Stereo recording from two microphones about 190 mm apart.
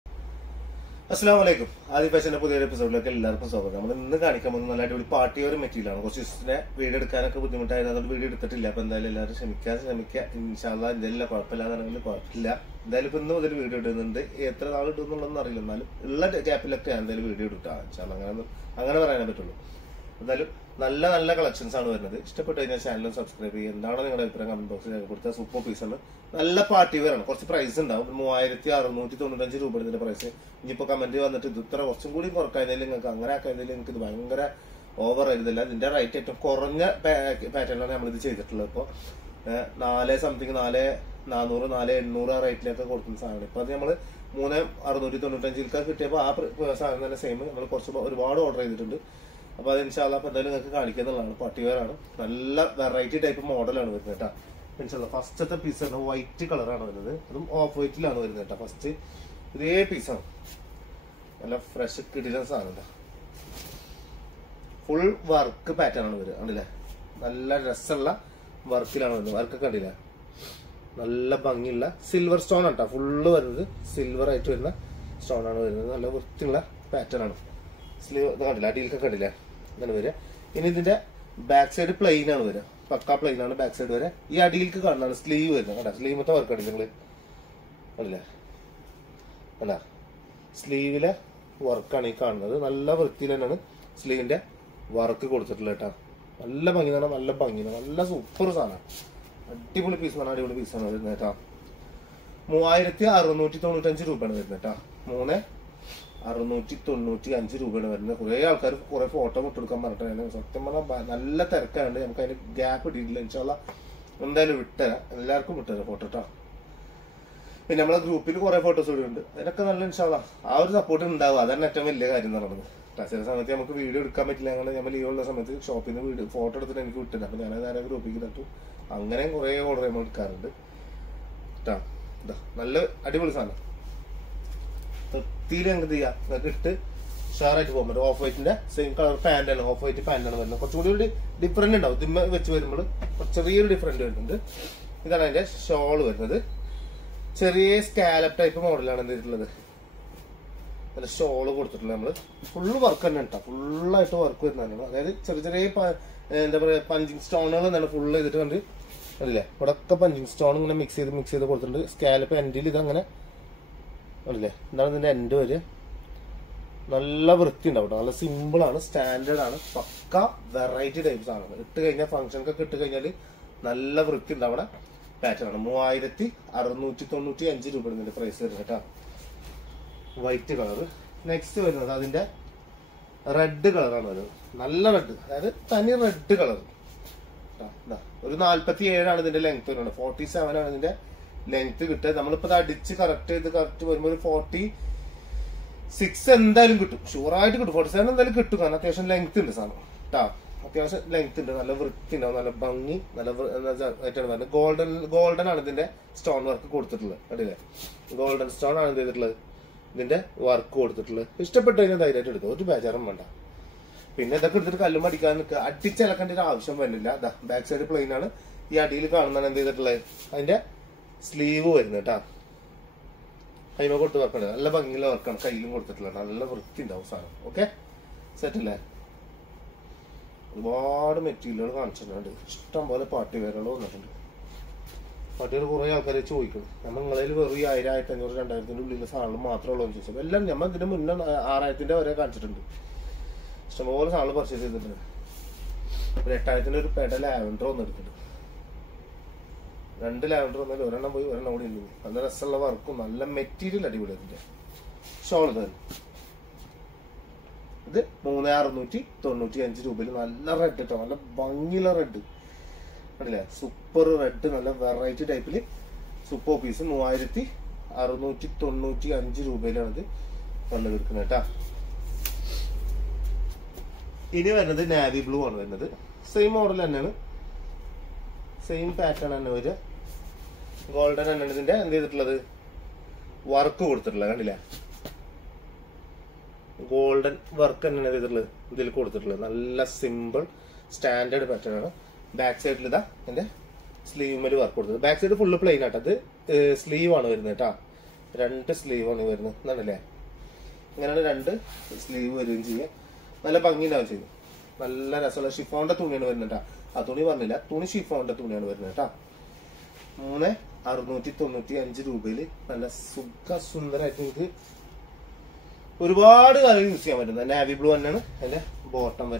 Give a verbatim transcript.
Assalamualaikum. Adi Fashion പുതിയൊരു എപ്പിസോഡിലേക്ക് എല്ലാവർക്കും സ്വാഗതം. നമ്മൾ ഇന്ന് കാണിക്കാൻ പോകുന്ന നല്ല അടിപൊളി പാർട്ടി വെയർ മെറ്റീരിയലാണ്. കുറച്ച് ദിവസത്തെ വീഡിയോ എടുക്കാനൊക്കെ ബുദ്ധിമുട്ടായിരുന്നു, അതുകൊണ്ട് വീഡിയോ എടുത്തിട്ടില്ല. അപ്പോൾ എന്തായാലും എല്ലാവരും ക്ഷമിക്കാൻ ശ്രമിക്കുക. ഇൻഷാല്ലാ ഇതെല്ലാം കുഴപ്പമില്ലാന്നാണെങ്കിൽ കുഴപ്പമില്ല. എന്തായാലും ഇപ്പൊ ഇന്ന് മുതൽ വീഡിയോ ഇടുന്നുണ്ട്. എത്ര നാൾ ഇടുന്നുള്ളതെന്ന് അറിയില്ല, എന്നാലും ഉള്ള ഗ്യാപ്പിലൊക്കെ എന്തായാലും വീഡിയോ ഇട്ടാണ്. ഇൻഷാല്ലാ അങ്ങനെ അങ്ങനെ പറയാനേ പറ്റുള്ളൂ. എന്തായാലും നല്ല നല്ല കളക്ഷൻസ് ആണ് വരുന്നത്. ഇഷ്ടപ്പെട്ടു കഴിഞ്ഞാൽ ചാനലും സബ്സ്ക്രൈബ് ചെയ്യുക. എന്താണ് നിങ്ങളുടെ അഭിപ്രായം കമന്റ് ബോക്സിൽ രേഖപ്പെടുത്തുക. സൂപ്പർ പീസാണ്, നല്ല പാർട്ടി വെയർ ആണ്. കുറച്ച് പ്രൈസ് ഉണ്ടാവും. മൂവായിരത്തി അറുന്നൂറ്റി തൊണ്ണൂറ്റഞ്ച് രൂപ ഇതിന്റെ പ്രൈസ്. ഇനിയിപ്പോ കമന്റ് വന്നിട്ട് ഇത് ഇത്ര കുറച്ചും കൂടി കുറക്കായതിൽ നിങ്ങൾക്ക് അങ്ങനെ ആക്കായതിൽ നിങ്ങൾക്ക് ഇത് ഭയങ്കര ഓവർ ആയിരുന്നില്ല. ഇതിന്റെ റേറ്റ് ഏറ്റവും കുറഞ്ഞ പാറ്റേണിലാണ് നമ്മളിത് ചെയ്തിട്ടുള്ളത്. ഇപ്പോൾ നാല് സംതിങ് നാല് നാനൂറ് നാല് എണ്ണൂറ് ആ റേറ്റിലൊക്കെ കൊടുക്കുന്ന സാധനം. ഇപ്പൊ അത് നമ്മള് മൂന്ന് അറുന്നൂറ്റി തൊണ്ണൂറ്റഞ്ചിൽക്കാർ കിട്ടിയപ്പോൾ ആ സാധനം തന്നെ സെയിം നമ്മൾ കുറച്ച് ഒരുപാട് ഓർഡർ ചെയ്തിട്ടുണ്ട്. അപ്പൊ അത് ഇൻഷാല്ലാ അപ്പൊ എന്തായാലും നിങ്ങൾക്ക് കാണിക്കുന്നതാണ്. പാർട്ടി വെയർ ആണ്, നല്ല വെറൈറ്റി ടൈപ്പ് മോഡലാണ് വരുന്നത് കേട്ടോ. ഇൻഷാല്ലാ ഫസ്റ്റത്തെ പീസാണ് വൈറ്റ് കളറാണ് വരുന്നത്, അതും ഓഫ് വൈറ്റിലാണ് വരുന്നത് കേട്ടോ. ഫസ്റ്റ് ഇതേ പീസാണ്, നല്ല ഫ്രഷ് കിടിലൻ സാധനം. ഫുൾ വർക്ക് പാറ്റേൺ ആണ് വരിക, കണ്ടില്ലേ? നല്ല രസമുള്ള വർക്കിലാണ് വരുന്നത്. വർക്കൊക്കെ കണ്ടില്ല, നല്ല ഭംഗിയുള്ള സിൽവർ സ്റ്റോൺ ആണ് കേട്ടോ. ഫുള്ള് വരുന്നത് സിൽവർ ആയിട്ട് വരുന്ന സ്റ്റോൺ ആണ് വരുന്നത്. നല്ല വൃത്തിയുള്ള പാറ്റേൺ ആണ്. സ്ലീവ് ഇത് കണ്ടില്ല, അടിയിലൊക്കെ കണ്ടില്ല, ഇങ്ങനെ വരിക. ഇനി ഇതിന്റെ ബാക്ക് സൈഡ് പ്ലെയിൻ ആണ് വരിക, പക്കാ പ്ലെയിൻ ആണ് ബാക്ക് സൈഡ് വരെ. ഈ അടിയിലേക്ക് കാണുന്നതാണ് സ്ലീവ് വരുന്നത് കേട്ടോ. സ്ലീവത്തെ വർക്ക് കണ്ടില്ല നിങ്ങള്, കണ്ടില്ലേ? അല്ല സ്ലീവിലെ വർക്കാണ് ഈ കാണുന്നത്. നല്ല വൃത്തിയിൽ തന്നെയാണ് സ്ലീവിന്റെ വർക്ക് കൊടുത്തിട്ടുള്ളത് കേട്ടോ. നല്ല ഭംഗി തന്നെ, നല്ല ഭംഗി, നല്ല സൂപ്പർ സാധനമാണ്. അടിപൊളി പീസാണ്, അടിപൊളി പീസാണ് വരുന്നത് കേട്ടോ. മൂവായിരത്തി അറുന്നൂറ്റി തൊണ്ണൂറ്റഞ്ച് രൂപയാണ് വരുന്നത് കേട്ടോ. മൂന്ന് അറുന്നൂറ്റി തൊണ്ണൂറ്റി അഞ്ച് രൂപയാണ് വരുന്നത്. കുറെ ആൾക്കാർ കുറെ ഫോട്ടോ വിട്ടെടുക്കാൻ പറഞ്ഞിട്ടാണ്. സത്യം പറഞ്ഞാൽ നല്ല തിരക്കാണ്, നമുക്ക് അതിന് ഗ്യാപ്പ് ഇട്ടിട്ടില്ല. ഇൻഷാല്ലാ എന്തായാലും വിട്ടുതരാം, എല്ലാവർക്കും വിട്ടുതരാം ഫോട്ടോ കേട്ടോ. പിന്നെ നമ്മളെ ഗ്രൂപ്പിൽ കുറെ ഫോട്ടോസ് കൂടി ഉണ്ട്, അതിനൊക്കെ നല്ല ഇൻഷാല്ലാ ആ ഒരു സപ്പോർട്ട് ഉണ്ടാവും. അതന്നെ ഏറ്റവും വലിയ കാര്യം നടന്നത്. ചില സമയത്ത് നമുക്ക് വീഡിയോ എടുക്കാൻ പറ്റില്ല, അങ്ങനെ നമ്മൾ ലീവുള്ള സമയത്ത് ഷോപ്പിൽ നിന്ന് വീഡിയോ ഫോട്ടോ എടുത്തിട്ട് എനിക്ക് വിട്ടില്ല. അപ്പൊ ഞാൻ നേരെ ഗ്രൂപ്പിൽ തട്ടു, അങ്ങനെയും കുറെ ഓർഡർ നമ്മൾ എടുക്കാറുണ്ട് കേട്ടോ. ഇതാ നല്ല അടിപൊളി സാധനം. തീരെ എന്ത് ചെയ്യാം, നിങ്ങൾക്ക് ഇട്ട് ഷെയറായിട്ട് പോകാൻ പറ്റും. Of വൈറ്റിന്റെ same colour പാന്റാണ്, of white പാന്റാണ് വരുന്നത്. കുറച്ചും കൂടി ഒരു ഡിഫറൻറ്റ് ഉണ്ടാവും. ഇതിമ്മ വെച്ച് വരുമ്പോൾ ചെറിയൊരു ഡിഫറൻറ്റ് വരുന്നുണ്ട്. ഇതാണ് അതിന്റെ ഷോള് വരുന്നത്. ചെറിയ സ്കാലപ്പ് ടൈപ്പ് മോഡലാണ് എന്തിട്ടുള്ളത്. അതിന്റെ ഷോള് കൊടുത്തിട്ടുള്ളത് നമ്മള് ഫുള്ള് വർക്ക് തന്നെ കേട്ടോ. ഫുള്ളായിട്ട് വർക്ക് വരുന്നതാണ്. അതായത് ചെറിയ ചെറിയ എന്താ പറയുക പഞ്ചിങ് സ്റ്റോണുകൾ എന്താണ് ഫുള്ള് ചെയ്തിട്ട് കണ്ട് അല്ലേ. ഇവിടെ ഒക്കെ പഞ്ചിങ് സ്റ്റോൺ ഇങ്ങനെ മിക്സ് ചെയ്ത് മിക്സ് ചെയ്ത് കൊടുത്തിട്ടുണ്ട്. സ്കാലപ്പ് എൻഡിൽ ഇതങ്ങനെ അല്ലേ, എന്താണ് ഇതിന്റെ എൻഡ് വരെ. നല്ല വൃത്തി ഉണ്ടാവും, നല്ല സിമ്പിൾ ആണ്, സ്റ്റാൻഡേർഡ് ആണ്, പക്ക വെറൈറ്റി ടൈപ്സ് ആണ്. ഇട്ട് കഴിഞ്ഞാൽ ഫംഗ്ഷനൊക്കെ ഇട്ട് കഴിഞ്ഞാൽ നല്ല വൃത്തി ഉണ്ടാവണം. പാറ്റേൺ ആണ്. മൂവായിരത്തി അറുന്നൂറ്റി തൊണ്ണൂറ്റി അഞ്ച് രൂപ ഇതിന്റെ പ്രൈസ് വരുന്നത് കേട്ടോ. White colour. നെക്സ്റ്റ് വരുന്നത് അതിന്റെ റെഡ് കളറാണ് വരുന്നത്. നല്ല റെഡ്, അതായത് തനി റെഡ് കളർ. ഒരു നാല്പത്തി ഏഴാണ് ഇതിന്റെ ലെങ്ത് വരുന്നത്. ഫോർട്ടി സെവൻ ആണ് ഇതിന്റെ ലെങ്ത് കിട്ടുക. നമ്മളിപ്പോ അടിച്ച് കറക്റ്റ് ചെയ്ത് കറക്റ്റ് വരുമ്പോൾ ഒരു ഫോർട്ടി സിക്സ് എന്തായാലും കിട്ടും, ഷുവറായിട്ട് കിട്ടും. ഫോർട്ടി സെവൻ എന്തായാലും കിട്ടും, കാരണം അത്യാവശ്യം ലെങ്ത് ഉണ്ട് സാധനം കേട്ടാ. അത്യാവശ്യം ലെങ്ത് ഉണ്ട്, നല്ല വൃത്തി ഉണ്ടാവും, നല്ല ഭംഗി, നല്ല ആയിട്ടാണ് വരുന്നത്. ഗോൾഡൻ ഗോൾഡൻ ആണ് ഇതിന്റെ സ്റ്റോൺ വർക്ക് കൊടുത്തിട്ടുള്ളത്. കണ്ടില്ലേ, ഗോൾഡൻ സ്റ്റോൺ ആണ് എന്ത് ചെയ്തിട്ടുള്ളത്, ഇതിന്റെ വർക്ക് കൊടുത്തിട്ടുള്ളത്. ഇഷ്ടപ്പെട്ടു കഴിഞ്ഞാൽ ധൈര്യമായിട്ട് എടുക്കുക, ഒരു ബേജാറും വേണ്ട. പിന്നെ ഇതൊക്കെ എടുത്തിട്ട് കല്ലും അടിക്കാൻ നിൽക്കുക, അടിച്ചിളക്കേണ്ട ഒരു ആവശ്യം വരുന്നില്ല. അതാ ബാക്ക് സൈഡ് പ്ലെയിൻ ആണ്. ഈ അടിയിൽ കാണുന്നതാണ് എന്ത് ചെയ്തിട്ടുള്ളത്, അതിന്റെ സ്ലീവ് വരുന്നത് കേട്ടാ. കൈമ കൊടുത്ത് വെക്കണത് നല്ല ഭംഗിയുള്ള വർക്കാണ്, കയ്യിലും കൊടുത്തിട്ടുള്ളത്. നല്ല വൃത്തി ഉണ്ടാവും സാധനം. ഓക്കെ, സെറ്റ് അല്ലേ. ഒരുപാട് മെറ്റീരിയലുകൾ കാണിച്ചിട്ടുണ്ട്, ഇഷ്ടം പോലെ പാർട്ടി വെയറുകൾ വന്നിട്ടുണ്ട്. പാർട്ടികൾ കുറെ ആൾക്കാരെ ചോദിക്കണം, നമ്മൾ നിങ്ങളിൽ വെറും ആയിരം ആയിരത്തി അഞ്ഞൂറ് രണ്ടായിരത്തിന്റെ ഉള്ളിലെ സാധനം മാത്രമേ ഉള്ളൂ എന്ന് ചോദിച്ചത്. എല്ലാം നമ്മൾ ഇതിന്റെ മുന്നേ ആറായിരത്തിന്റെ വരെ കാണിച്ചിട്ടുണ്ട്. ഇഷ്ടംപോലെ സാധനം പർച്ചേസ് ചെയ്തിട്ടുണ്ട്. ഒരു എട്ടായിരത്തിന്റെ ഒരു പെട ലാവൻഡർ വന്നെടുത്തിട്ടുണ്ട്. രണ്ട് ലാവൻഡർ വന്നാലും ഒരെണ്ണം പോയി ഒരെണ്ണം കൂടി ഉണ്ട്. നല്ല രസമുള്ള വർക്കും നല്ല മെറ്റീരിയൽ അടിപൊളി. അതിന്റെ ഷോൾ തന്നെ ഇത് മൂന്ന് അറുന്നൂറ്റി തൊണ്ണൂറ്റി അഞ്ച് രൂപയിൽ നല്ല റെഡ് കേട്ടോ, നല്ല ഭംഗിയുള്ള റെഡ് കണ്ടില്ലേ, സൂപ്പർ റെഡ്, നല്ല വെറൈറ്റി ടൈപ്പില് സൂപ്പർ പീസ്. മൂവായിരത്തി അറുന്നൂറ്റി തൊണ്ണൂറ്റി അഞ്ച് രൂപയിലാണ് ഇത് വന്ന് കിടക്കുന്നത് കേട്ടാ. ഇനി വരുന്നത് നാവി ബ്ലൂ ആണ് വരുന്നത്. സെയിം മോഡൽ തന്നെയാണ്, സെയിം പാറ്റേൺ തന്നെ വരിക. ഗോൾഡൻ തന്നെയാണ് ഇതിന്റെ എന്ത് ചെയ്തിട്ടുള്ളത്, വർക്ക് കൊടുത്തിട്ടുള്ളത്. കണ്ടില്ലേ, ഗോൾഡൻ വർക്ക് തന്നെയാണ് ചെയ്തിട്ടുള്ളത് ഇതിൽ കൊടുത്തിട്ടുള്ളത്. നല്ല സിമ്പിൾ സ്റ്റാൻഡേർഡ് പാറ്റേൺ ആണ്. ബാക്ക് സൈഡിൽ ഇതാ എന്റെ സ്ലീവ് മേല് വർക്ക് കൊടുത്തത്. ബാക്ക് സൈഡ് ഫുള്ള് പ്ലെയിൻ ആട്ടോ. അത് സ്ലീവ് ആണ് വരുന്നത് കേട്ടാ. രണ്ട് സ്ലീവ് ആണ് വരുന്നത്. എന്നല്ലേ, ഇങ്ങനെയാണ് രണ്ട് സ്ലീവ് വരികയും ചെയ്യുക. നല്ല ഭംഗി ഉണ്ടാവും ചെയ്യും. നല്ല രസമുള്ള ഷിഫോണിന്റെ തുണിയാണ് വരുന്നത് കേട്ടാ. ആ തുണി പറഞ്ഞില്ല, തുണി ഷിഫോണിന്റെ തുണിയാണ് വരുന്നത് കേട്ടാ. മൂന്ന് അറുന്നൂറ്റി തൊണ്ണൂറ്റി അഞ്ച് രൂപയിൽ നല്ല സുഖ സുന്ദരമായിട്ട് നിങ്ങൾക്ക് ഒരുപാട് കാലം യൂസ് ചെയ്യാൻ പറ്റുന്നത് നാവി ബ്ലൂ തന്നെയാണ് അതിന്റെ ബോട്ടം വരുന്നത്.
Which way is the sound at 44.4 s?
20° left (ahead or behind).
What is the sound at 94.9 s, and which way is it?
A man's voice, 30° left (ahead or behind).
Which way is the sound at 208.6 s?
25° left (ahead or behind).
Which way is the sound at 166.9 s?
30° left (ahead or behind).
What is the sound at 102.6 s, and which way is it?
A man's voice, 20° left (ahead or behind).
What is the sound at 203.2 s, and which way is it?
Speech, 20° left (ahead or behind).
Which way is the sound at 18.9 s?
20° left (ahead or behind).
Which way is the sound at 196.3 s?
20° left (ahead or behind).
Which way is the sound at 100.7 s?
25° left (ahead or behind).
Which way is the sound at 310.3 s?
20° left (ahead or behind).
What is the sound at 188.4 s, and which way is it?
Speech, 20° left (ahead or behind).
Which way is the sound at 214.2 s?
25° left (ahead or behind).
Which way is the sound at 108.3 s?
20° left (ahead or behind).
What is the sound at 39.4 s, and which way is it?
Speech, 20° left (ahead or behind).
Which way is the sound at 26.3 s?
20° left (ahead or behind).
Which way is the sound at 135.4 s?
15° left (ahead or behind).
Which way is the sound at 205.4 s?
20° left (ahead or behind).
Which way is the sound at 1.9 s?
20° left (ahead or behind).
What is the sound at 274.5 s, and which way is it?
Speech, 20° left (ahead or behind).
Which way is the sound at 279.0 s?
20° left (ahead or behind).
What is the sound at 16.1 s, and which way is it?
A man's voice, 20° left (ahead or behind).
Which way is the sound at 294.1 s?
25° left (ahead or behind).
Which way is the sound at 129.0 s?
20° left (ahead or behind).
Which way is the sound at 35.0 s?
20° left (ahead or behind).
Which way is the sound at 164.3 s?
30° left (ahead or behind).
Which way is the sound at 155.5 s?
20° left (ahead or behind).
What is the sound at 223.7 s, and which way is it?
Speech, 25° left (ahead or behind).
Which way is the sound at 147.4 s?
20° left (ahead or behind).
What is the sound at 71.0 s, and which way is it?
Speech, 25° left (ahead or behind).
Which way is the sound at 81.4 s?
20° left (ahead or behind).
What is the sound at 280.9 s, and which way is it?
Speech, 20° left (ahead or behind).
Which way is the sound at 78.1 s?
25° left (ahead or behind).